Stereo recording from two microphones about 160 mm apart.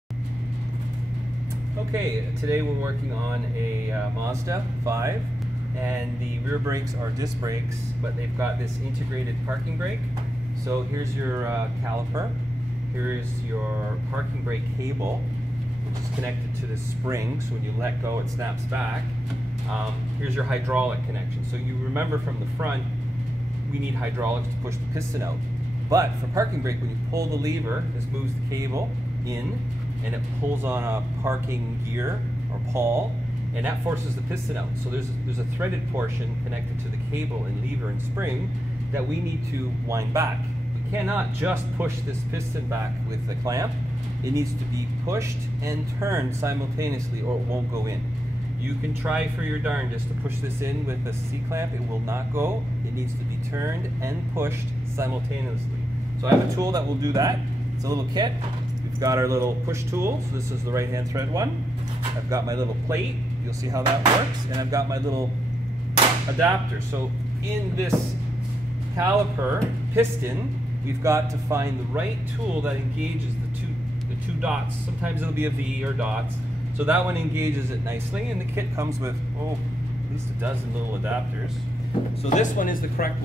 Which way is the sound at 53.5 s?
15° right (ahead or behind).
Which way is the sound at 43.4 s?
20° right (ahead or behind).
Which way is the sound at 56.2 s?
25° right (ahead or behind).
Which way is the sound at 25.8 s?
20° right (ahead or behind).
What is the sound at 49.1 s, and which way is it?
Speech, 5° right (ahead or behind).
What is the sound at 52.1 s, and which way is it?
Speech, 15° right (ahead or behind).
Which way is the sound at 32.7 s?
15° right (ahead or behind).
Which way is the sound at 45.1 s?
20° right (ahead or behind).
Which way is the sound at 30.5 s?
15° right (ahead or behind).